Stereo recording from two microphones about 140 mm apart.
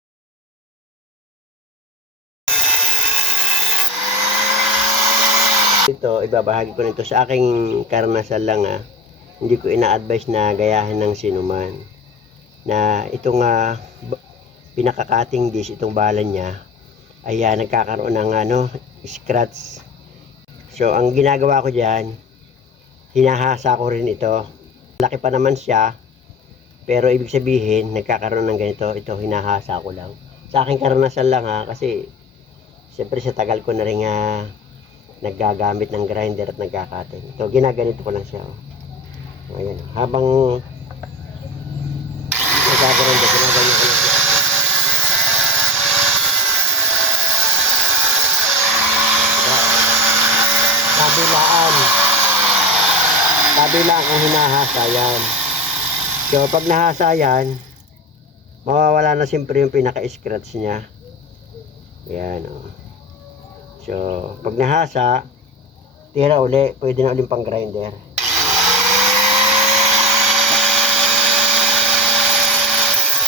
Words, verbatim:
Ito, ibabahagi ko nito sa aking karanasan lang ah. Hindi ko ina-advise na gayahin ng sinuman. Na itong uh, pinaka-cutting disc, itong bala niya, ay uh, nagkakaroon ng ano, scratch. So, ang ginagawa ko dyan, hinahasa ko rin ito. Laki pa naman siya, pero ibig sabihin, nagkakaroon ng ganito. Ito, hinahasa ko lang. Sa aking karanasan lang ha, kasi siyempre sa tagal ko na rin uh, naggagamit ng grinder at nagkakating. Ito, ginaganito ko lang siya. Oh. Ayan. Habang nagagarinder, ginaganyan ko lang siya. Kabilaan. Kabilaan kung hinahasa yan. So, pag nahasa yan, mawawala na siyempre yung pinaka-scratch niya. Ayan, oh. So, pag nahasa, tira uli, pwede na uling pang grinder.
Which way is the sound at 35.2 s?
65° right (ahead or behind).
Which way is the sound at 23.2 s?
60° right (ahead or behind).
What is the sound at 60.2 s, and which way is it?
Speech, 80° right.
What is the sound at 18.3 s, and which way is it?
A man's voice, 55° right (ahead or behind).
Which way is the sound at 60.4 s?
55° right (ahead or behind).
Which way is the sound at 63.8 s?
75° right (ahead or behind).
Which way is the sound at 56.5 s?
65° right (ahead or behind).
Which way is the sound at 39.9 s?
50° right (ahead or behind).